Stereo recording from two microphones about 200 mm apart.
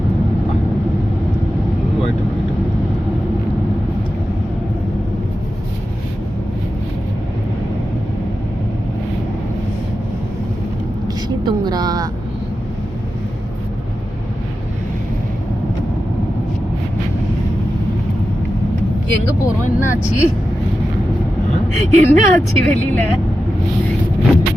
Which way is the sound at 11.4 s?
20° right (ahead or behind).